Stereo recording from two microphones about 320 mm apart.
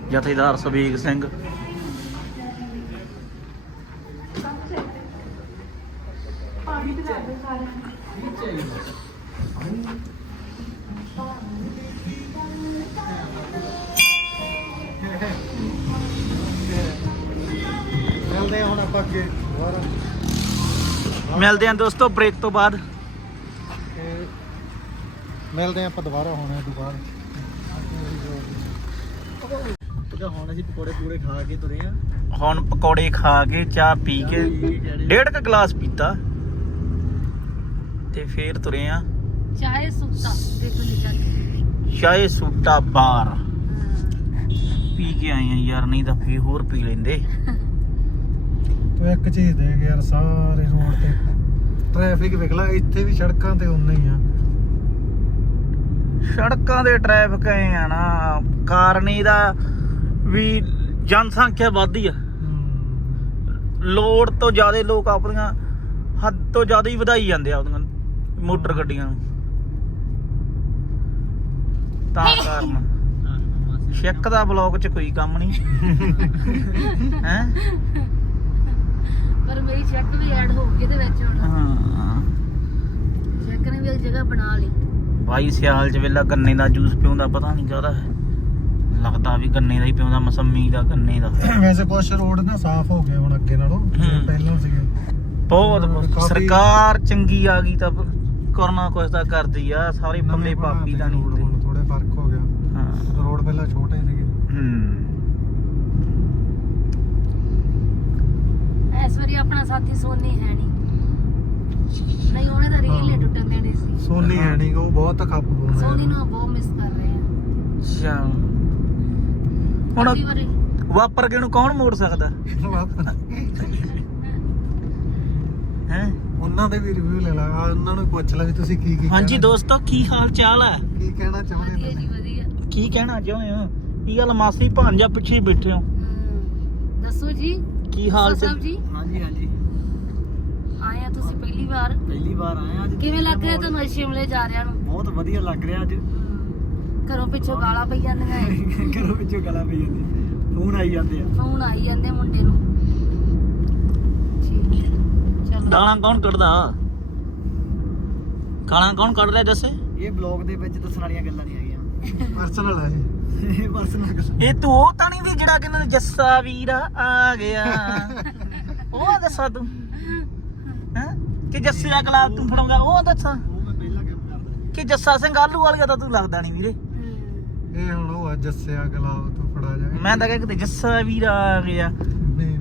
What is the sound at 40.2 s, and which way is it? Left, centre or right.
Speech, centre.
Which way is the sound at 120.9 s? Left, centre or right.
Centre.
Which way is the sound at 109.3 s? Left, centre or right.
Centre.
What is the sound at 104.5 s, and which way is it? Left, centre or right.
Speech, centre.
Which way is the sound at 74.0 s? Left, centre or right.
Centre.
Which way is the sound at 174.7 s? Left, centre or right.
Centre.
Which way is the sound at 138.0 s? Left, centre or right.
Centre.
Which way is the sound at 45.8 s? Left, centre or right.
Centre.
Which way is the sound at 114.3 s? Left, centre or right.
Centre.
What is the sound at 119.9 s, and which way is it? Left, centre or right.
Speech, centre.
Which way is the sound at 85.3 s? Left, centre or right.
Centre.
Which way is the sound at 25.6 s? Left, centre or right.
Centre.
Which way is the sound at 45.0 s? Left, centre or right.
Centre.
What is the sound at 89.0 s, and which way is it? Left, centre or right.
Speech, centre.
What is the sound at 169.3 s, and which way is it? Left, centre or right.
Speech, centre.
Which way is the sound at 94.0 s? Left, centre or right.
Centre.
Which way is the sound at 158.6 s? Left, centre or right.
Centre.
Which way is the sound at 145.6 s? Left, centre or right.
Centre.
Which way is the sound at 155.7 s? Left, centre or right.
Centre.